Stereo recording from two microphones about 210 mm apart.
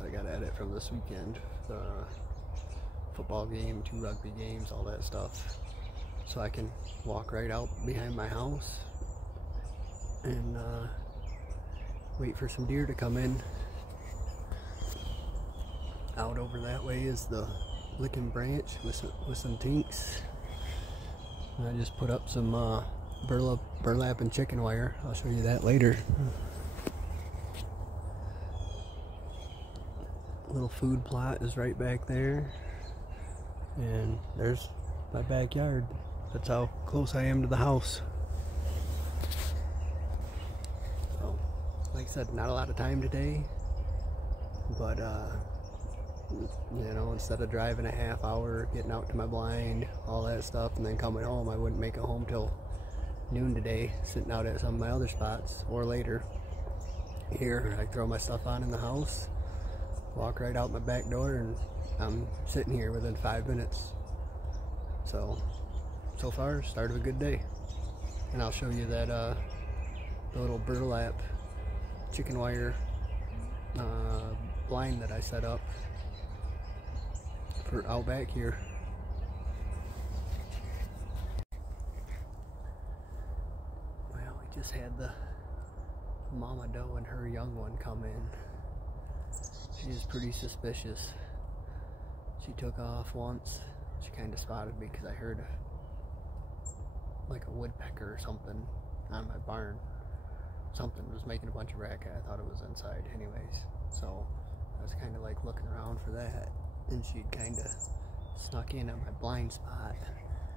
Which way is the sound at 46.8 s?
15° right (ahead or behind).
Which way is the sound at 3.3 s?
5° right (ahead or behind).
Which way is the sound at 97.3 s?
5° right (ahead or behind).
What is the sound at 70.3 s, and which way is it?
A man's voice, 10° right (ahead or behind).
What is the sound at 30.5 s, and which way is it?
Speech, centre (ahead or behind).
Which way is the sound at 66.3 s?
10° right (ahead or behind).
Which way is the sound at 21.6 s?
5° right (ahead or behind).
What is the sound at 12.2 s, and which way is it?
Speech, 10° right (ahead or behind).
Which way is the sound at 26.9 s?
10° left (ahead or behind).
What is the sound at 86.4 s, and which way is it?
A man's voice, 10° right (ahead or behind).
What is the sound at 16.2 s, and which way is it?
Speech, 10° right (ahead or behind).